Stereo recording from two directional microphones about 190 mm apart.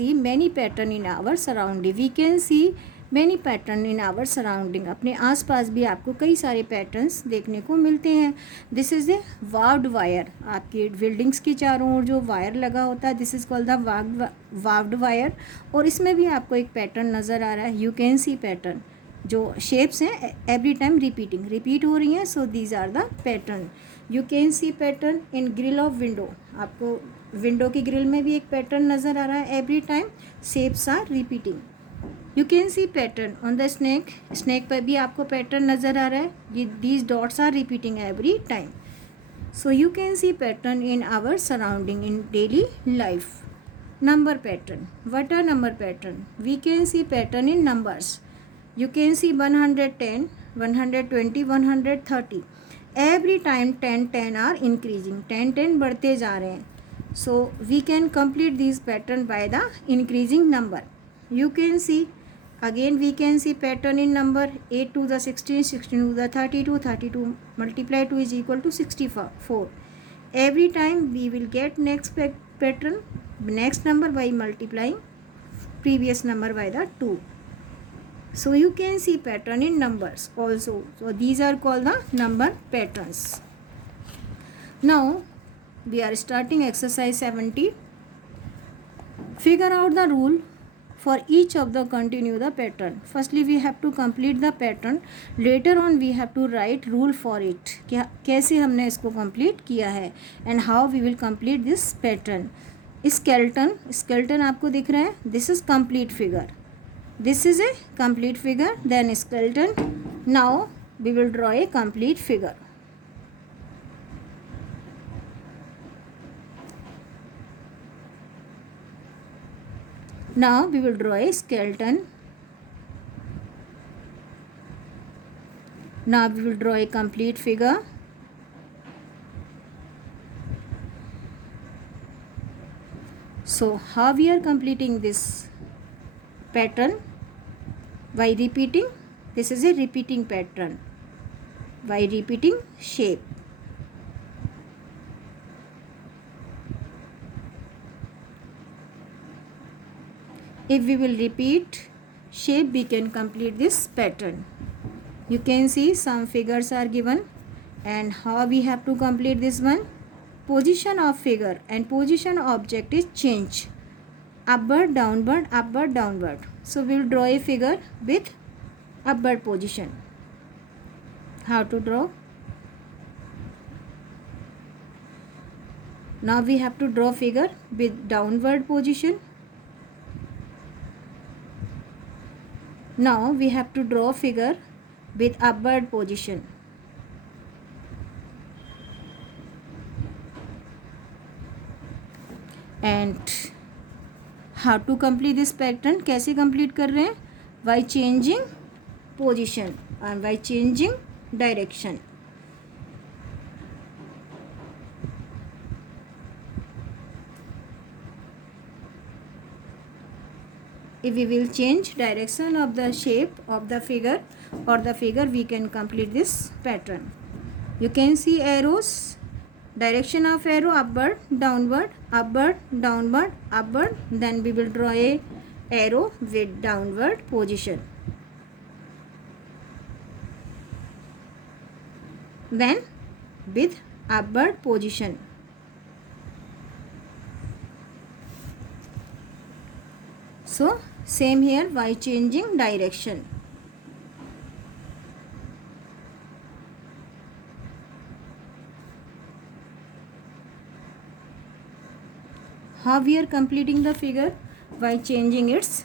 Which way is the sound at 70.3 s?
60° right (ahead or behind).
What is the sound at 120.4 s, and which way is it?
A woman's voice, 55° right (ahead or behind).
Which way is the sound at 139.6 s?
55° right (ahead or behind).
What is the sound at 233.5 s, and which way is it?
A woman's voice, 55° right (ahead or behind).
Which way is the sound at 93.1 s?
60° right (ahead or behind).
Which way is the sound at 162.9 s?
55° right (ahead or behind).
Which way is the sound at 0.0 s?
60° right (ahead or behind).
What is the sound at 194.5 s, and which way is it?
A woman's voice, 60° right (ahead or behind).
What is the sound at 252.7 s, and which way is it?
A woman's voice, 50° right (ahead or behind).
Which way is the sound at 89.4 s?
60° right (ahead or behind).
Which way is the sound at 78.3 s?
60° right (ahead or behind).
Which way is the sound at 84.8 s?
60° right (ahead or behind).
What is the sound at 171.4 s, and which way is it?
A woman's voice, 55° right (ahead or behind).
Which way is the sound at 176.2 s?
55° right (ahead or behind).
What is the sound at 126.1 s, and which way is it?
A woman's voice, 55° right (ahead or behind).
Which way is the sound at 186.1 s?
55° right (ahead or behind).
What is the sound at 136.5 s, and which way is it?
A woman's voice, 50° right (ahead or behind).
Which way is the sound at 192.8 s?
60° right (ahead or behind).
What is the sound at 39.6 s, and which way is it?
A woman's voice, 60° right (ahead or behind).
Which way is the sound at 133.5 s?
55° right (ahead or behind).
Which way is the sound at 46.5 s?
60° right (ahead or behind).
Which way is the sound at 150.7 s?
55° right (ahead or behind).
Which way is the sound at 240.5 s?
60° right (ahead or behind).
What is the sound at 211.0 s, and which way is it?
A woman's voice, 50° right (ahead or behind).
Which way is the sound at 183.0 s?
55° right (ahead or behind).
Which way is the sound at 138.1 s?
55° right (ahead or behind).